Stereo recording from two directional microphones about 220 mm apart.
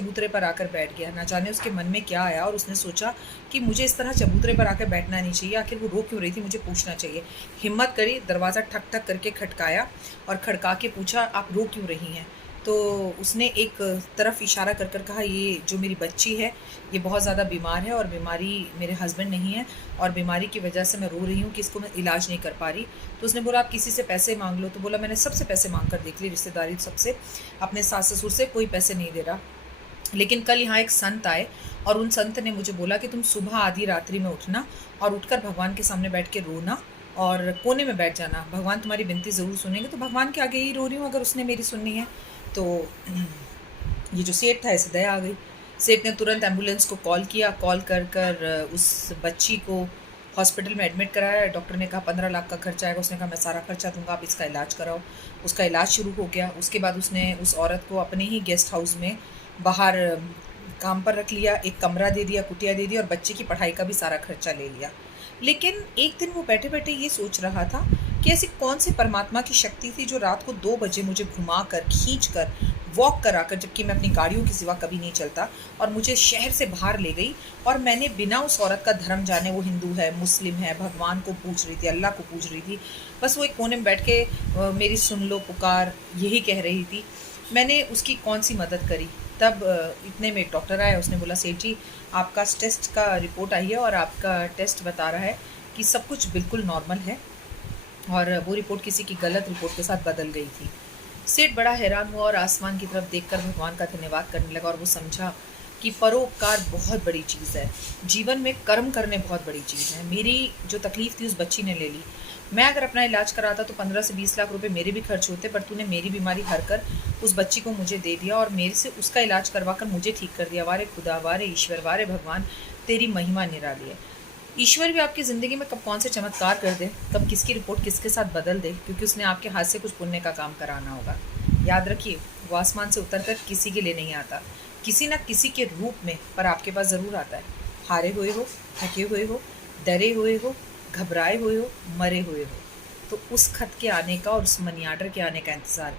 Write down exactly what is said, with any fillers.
चबूतरे पर आकर बैठ गया। ना जाने उसके मन में क्या आया और उसने सोचा कि मुझे इस तरह चबूतरे पर आकर बैठना नहीं चाहिए, आखिर वो रो क्यों रही थी, मुझे पूछना चाहिए। हिम्मत करी, दरवाज़ा ठक ठक करके खटकाया और खड़का के पूछा आप रो क्यों रही हैं। तो उसने एक तरफ इशारा कर कर कहा ये जो मेरी बच्ची है ये बहुत ज़्यादा बीमार है और बीमारी मेरे हस्बैंड नहीं है और बीमारी की वजह से मैं रो रही हूँ कि इसको मैं इलाज नहीं कर पा रही। तो उसने बोला आप किसी से पैसे मांग लो। तो बोला मैंने सबसे पैसे मांग कर देख ली, रिश्तेदारी सबसे, अपने सास ससुर से कोई पैसे नहीं दे रहा, लेकिन कल यहाँ एक संत आए और उन संत ने मुझे बोला कि तुम सुबह आधी रात्रि में उठना और उठकर भगवान के सामने बैठ के रोना और कोने में बैठ जाना, भगवान तुम्हारी विनती ज़रूर सुनेंगे। तो भगवान के आगे ही रो रही हूँ अगर उसने मेरी सुननी है। तो ये जो सेठ था इसे दया आ गई। सेठ ने तुरंत एम्बुलेंस को कॉल किया, कॉल कर कर उस बच्ची को हॉस्पिटल में एडमिट कराया। डॉक्टर ने कहा पंद्रह लाख का खर्चा आएगा। उसने कहा मैं सारा खर्चा दूंगा, आप इसका इलाज कराओ। उसका इलाज शुरू हो गया। उसके बाद उसने उस औरत को अपने ही गेस्ट हाउस में बाहर काम पर रख लिया, एक कमरा दे दिया, कुटिया दे दी और बच्चे की पढ़ाई का भी सारा खर्चा ले लिया। लेकिन एक दिन वो बैठे बैठे ये सोच रहा था कि ऐसी कौन सी परमात्मा की शक्ति थी जो रात को दो बजे मुझे घुमा कर खींच कर वॉक कराकर, जबकि मैं अपनी गाड़ियों के सिवा कभी नहीं चलता, और मुझे शहर से बाहर ले गई और मैंने बिना उस औरत का धर्म जाने, वो हिंदू है मुस्लिम है, भगवान को पूछ रही थी, अल्लाह को पूछ रही थी, बस वो एक कोने में बैठ के मेरी सुन लो पुकार यही कह रही थी, मैंने उसकी कौन सी मदद करी। तब इतने में एक डॉक्टर आया, उसने बोला सेठ जी आपका टेस्ट का रिपोर्ट आई है और आपका टेस्ट बता रहा है कि सब कुछ बिल्कुल नॉर्मल है, और वो रिपोर्ट किसी की गलत रिपोर्ट के साथ बदल गई थी। सेठ बड़ा हैरान हुआ और आसमान की तरफ देखकर भगवान का धन्यवाद करने लगा और वो समझा कि परोपकार बहुत बड़ी चीज़ है, जीवन में कर्म करने बहुत बड़ी चीज़ है। मेरी जो तकलीफ़ थी उस बच्ची ने ले ली। मैं अगर अपना इलाज कराता तो पंद्रह से बीस लाख रुपए मेरे भी खर्च होते, पर तूने मेरी बीमारी हर कर उस बच्ची को मुझे दे दिया और मेरे से उसका इलाज करवा कर मुझे ठीक कर दिया। वारे खुदा, वारे ईश्वर, वारे भगवान, तेरी महिमा निराली है। ईश्वर भी आपकी ज़िंदगी में कब कौन से चमत्कार कर दे, कब किसकी रिपोर्ट किसके साथ बदल दे, क्योंकि उसने आपके हाथ से कुछ पुण्य का काम कराना होगा। याद रखिए वो आसमान से उतर कर किसी के लिए नहीं आता, किसी न किसी के रूप में, पर आपके पास ज़रूर आता है। हारे हुए हो, थके हुए हो, डरे हुए हो, घबराए हुए हो, मरे हुए हो, तो उस खत के आने का और उस मनी आर्डर के आने का इंतज़ार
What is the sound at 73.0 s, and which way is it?
A woman's voice, 10° left (ahead or behind).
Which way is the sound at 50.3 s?
10° left (ahead or behind).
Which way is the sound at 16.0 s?
5° left (ahead or behind).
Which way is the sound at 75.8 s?
10° left (ahead or behind).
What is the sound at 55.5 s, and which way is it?
Speech, 10° left (ahead or behind).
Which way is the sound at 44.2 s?
20° left (ahead or behind).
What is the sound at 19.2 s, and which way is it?
Speech, 10° left (ahead or behind).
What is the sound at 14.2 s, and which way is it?
Speech, 10° left (ahead or behind).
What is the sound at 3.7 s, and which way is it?
Speech, 5° left (ahead or behind).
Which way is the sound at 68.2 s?
5° left (ahead or behind).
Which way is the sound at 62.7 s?
10° left (ahead or behind).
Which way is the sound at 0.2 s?
10° left (ahead or behind).